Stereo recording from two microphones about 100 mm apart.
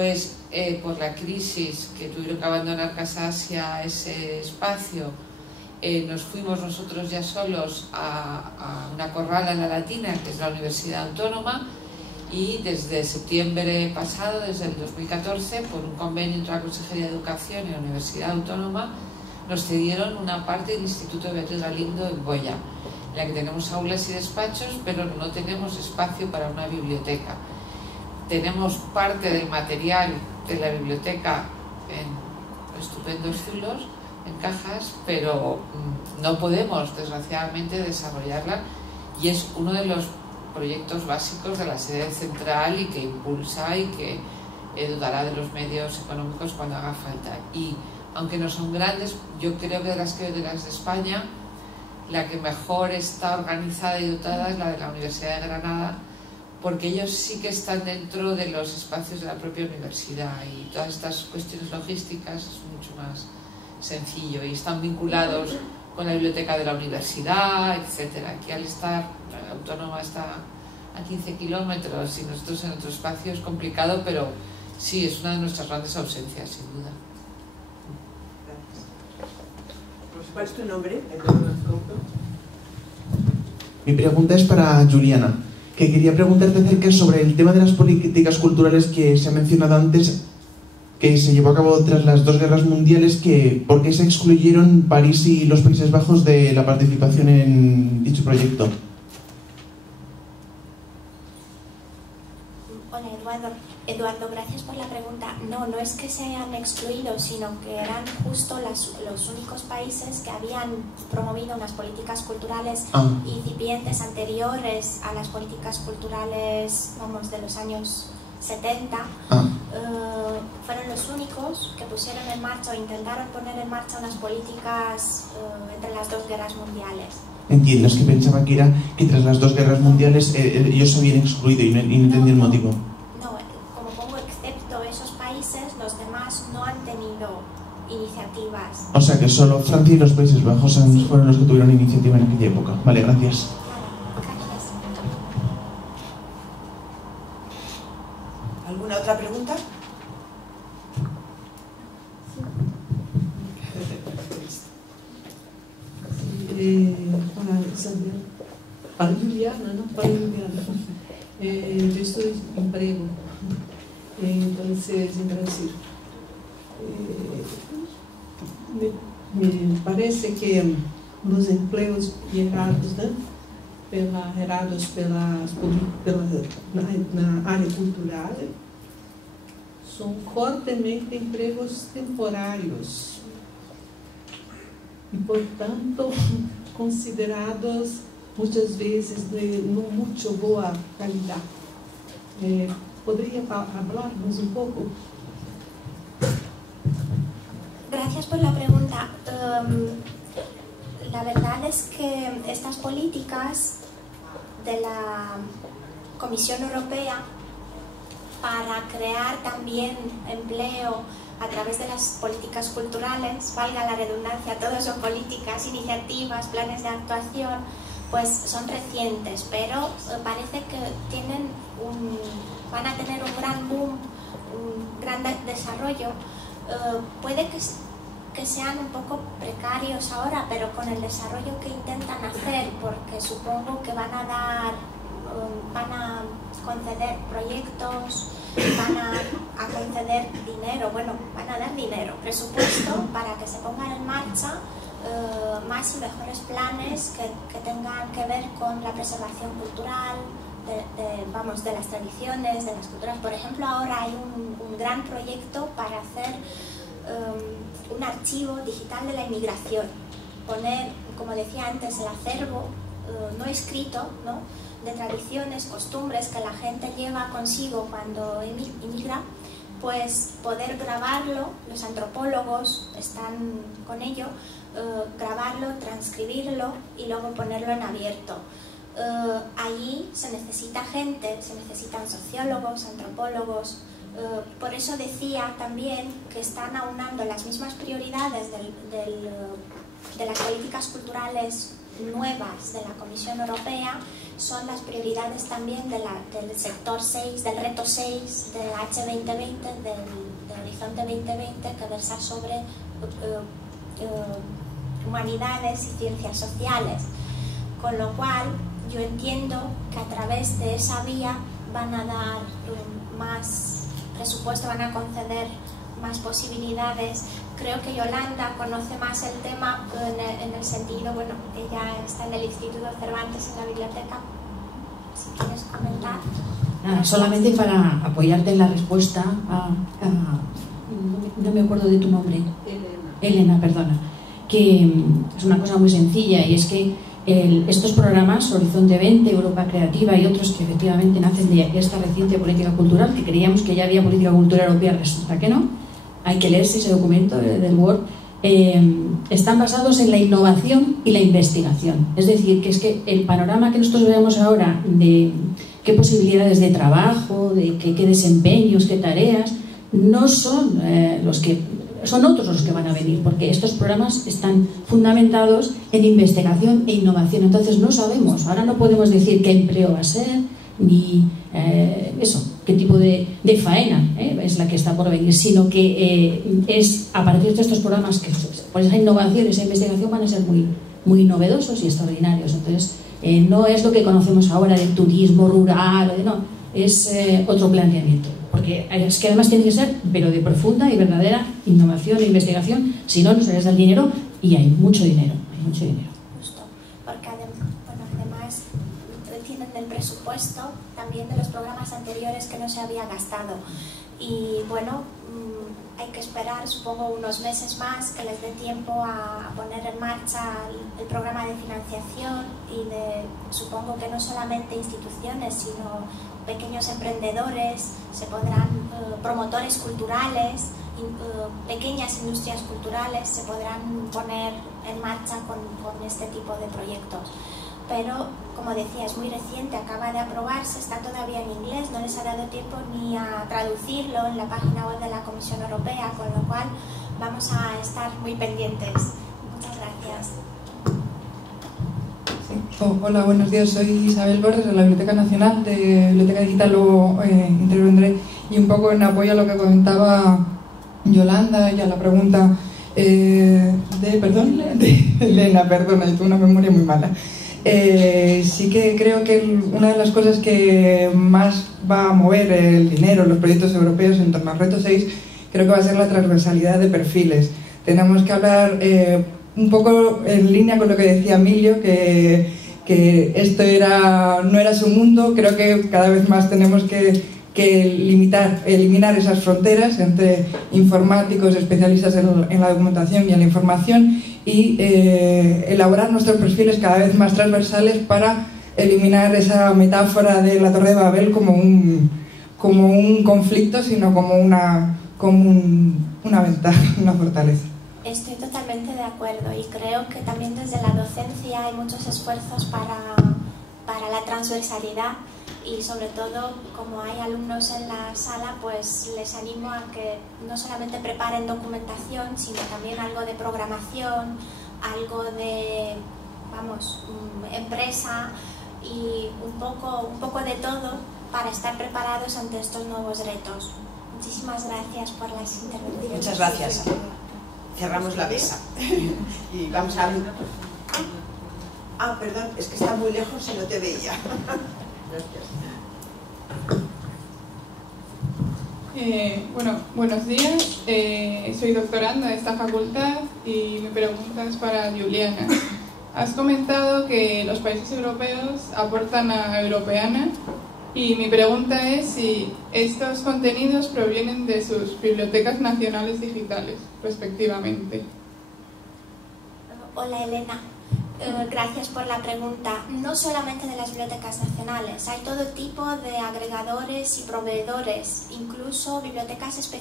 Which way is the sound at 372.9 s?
20° right (ahead or behind).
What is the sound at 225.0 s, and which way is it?
A woman's voice, 20° right (ahead or behind).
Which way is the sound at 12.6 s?
20° right (ahead or behind).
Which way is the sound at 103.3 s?
20° right (ahead or behind).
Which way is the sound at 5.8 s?
20° right (ahead or behind).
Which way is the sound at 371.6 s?
25° right (ahead or behind).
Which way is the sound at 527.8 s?
15° right (ahead or behind).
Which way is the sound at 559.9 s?
20° right (ahead or behind).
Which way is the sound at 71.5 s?
20° right (ahead or behind).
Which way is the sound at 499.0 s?
25° right (ahead or behind).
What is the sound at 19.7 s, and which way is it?
Speech, 20° right (ahead or behind).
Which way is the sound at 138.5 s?
20° right (ahead or behind).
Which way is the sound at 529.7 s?
15° right (ahead or behind).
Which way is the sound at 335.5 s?
20° right (ahead or behind).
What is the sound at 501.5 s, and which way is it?
Speech, 20° right (ahead or behind).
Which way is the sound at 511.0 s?
20° right (ahead or behind).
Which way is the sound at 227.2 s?
20° right (ahead or behind).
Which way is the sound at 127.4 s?
20° right (ahead or behind).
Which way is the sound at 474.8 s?
20° right (ahead or behind).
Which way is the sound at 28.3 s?
20° right (ahead or behind).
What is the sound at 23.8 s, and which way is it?
A woman's voice, 20° right (ahead or behind).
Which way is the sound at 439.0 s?
15° right (ahead or behind).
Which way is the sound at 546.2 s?
20° right (ahead or behind).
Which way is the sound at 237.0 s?
20° right (ahead or behind).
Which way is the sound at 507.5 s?
25° right (ahead or behind).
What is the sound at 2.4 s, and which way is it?
Speech, 20° right (ahead or behind).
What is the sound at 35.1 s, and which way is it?
A woman's voice, 20° right (ahead or behind).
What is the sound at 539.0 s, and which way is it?
A woman's voice, 20° right (ahead or behind).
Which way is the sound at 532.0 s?
20° right (ahead or behind).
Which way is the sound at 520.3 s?
20° right (ahead or behind).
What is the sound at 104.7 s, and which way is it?
A man's voice, 25° right (ahead or behind).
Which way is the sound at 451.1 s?
20° right (ahead or behind).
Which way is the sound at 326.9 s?
25° right (ahead or behind).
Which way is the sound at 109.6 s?
20° right (ahead or behind).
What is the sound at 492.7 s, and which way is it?
Speech, 20° right (ahead or behind).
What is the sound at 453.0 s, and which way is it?
Speech, 20° right (ahead or behind).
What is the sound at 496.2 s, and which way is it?
Speech, 20° right (ahead or behind).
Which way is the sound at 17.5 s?
20° right (ahead or behind).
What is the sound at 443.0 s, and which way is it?
A man's voice, 20° right (ahead or behind).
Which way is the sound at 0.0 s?
20° right (ahead or behind).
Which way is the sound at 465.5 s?
20° right (ahead or behind).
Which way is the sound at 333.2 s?
20° right (ahead or behind).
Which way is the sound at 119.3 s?
15° right (ahead or behind).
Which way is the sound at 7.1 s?
20° right (ahead or behind).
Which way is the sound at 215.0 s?
20° right (ahead or behind).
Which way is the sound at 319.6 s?
20° right (ahead or behind).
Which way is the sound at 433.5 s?
20° right (ahead or behind).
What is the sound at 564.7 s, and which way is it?
Speech, 20° right (ahead or behind).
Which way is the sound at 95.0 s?
25° right (ahead or behind).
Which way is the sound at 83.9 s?
20° right (ahead or behind).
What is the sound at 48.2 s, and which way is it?
A woman's voice, 20° right (ahead or behind).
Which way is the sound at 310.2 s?
20° right (ahead or behind).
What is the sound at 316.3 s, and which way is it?
A woman's voice, 20° right (ahead or behind).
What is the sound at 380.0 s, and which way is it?
A woman's voice, 20° right (ahead or behind).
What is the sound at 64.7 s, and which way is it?
A woman's voice, 20° right (ahead or behind).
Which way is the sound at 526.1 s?
20° right (ahead or behind).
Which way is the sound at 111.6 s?
20° right (ahead or behind).